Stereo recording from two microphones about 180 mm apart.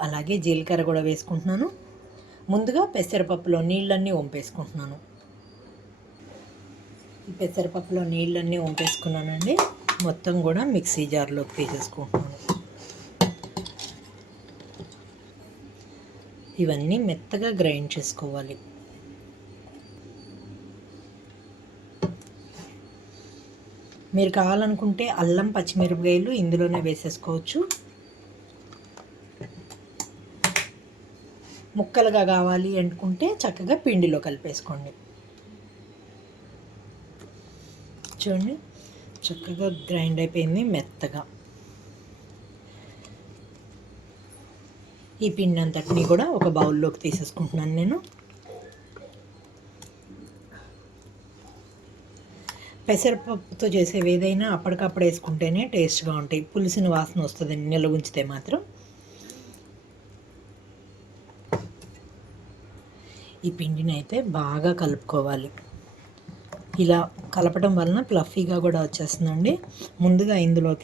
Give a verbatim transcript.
అలాగే జీలకర్ర కూడా వేసుకుంటున్నాను. ముందుగా పెసరపప్పులో నీళ్ళన్నీ వంపేసుకుంటున్నాను. ఈ పెసరపప్పులో నీళ్ళన్నీ వంపేసుకున్నానండి. మొత్తం కూడా మిక్సీ జార్లోకి తీసేసుకుంటున్నాను. ఇవన్నీ మెత్తగా గ్రైండ్ చేసుకోవాలి. మీరు కావాలనుకుంటే అల్లం పచ్చిమిరపకాయలు ఇందులోనే వేసేసుకోవచ్చు. ముక్కలుగా కావాలి అనుకుంటే చక్కగా పిండిలో కలిపేసుకోండి. చూడండి చక్కగా గ్రైండ్ అయిపోయింది మెత్తగా. ఈ పిండి అంతటిని కూడా ఒక బౌల్లోకి తీసేసుకుంటున్నాను నేను. పెసరపప్పుతో చేసేవి ఏదైనా అప్పటికప్పుడు వేసుకుంటేనే టేస్ట్గా ఉంటాయి. పులిసిన వాసన వస్తుంది నిల్వ ఉంచితే మాత్రం. ఈ పిండిని అయితే బాగా కలుపుకోవాలి. ఇలా కలపడం వలన ఫ్లఫీగా కూడా వచ్చేస్తుందండి. ముందుగా ఇందులోకి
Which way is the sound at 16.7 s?
40° right (ahead or behind).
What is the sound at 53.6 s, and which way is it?
Speech, 40° right (ahead or behind).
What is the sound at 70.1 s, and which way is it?
Speech, 45° right (ahead or behind).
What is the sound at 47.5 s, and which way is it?
Speech, 40° right (ahead or behind).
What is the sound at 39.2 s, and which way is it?
A woman's voice, 45° right (ahead or behind).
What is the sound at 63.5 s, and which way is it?
Speech, 35° right (ahead or behind).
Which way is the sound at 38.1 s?
45° right (ahead or behind).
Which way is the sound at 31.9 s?
40° right (ahead or behind).